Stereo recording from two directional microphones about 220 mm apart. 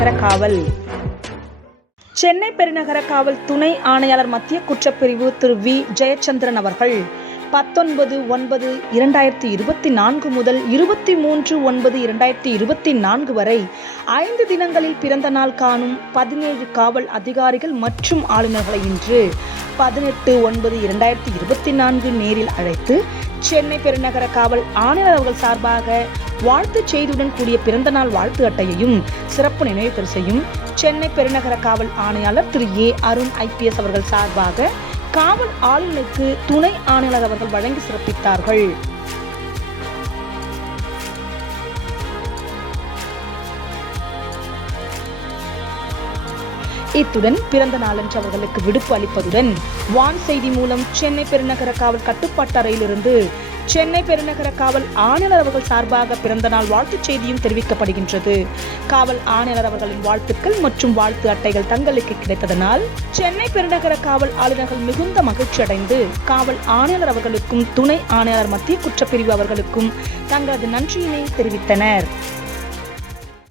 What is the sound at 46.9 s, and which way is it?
Speech, 20° right (ahead or behind).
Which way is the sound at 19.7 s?
15° right (ahead or behind).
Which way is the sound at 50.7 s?
20° right (ahead or behind).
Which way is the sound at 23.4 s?
15° right (ahead or behind).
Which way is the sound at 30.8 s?
15° right (ahead or behind).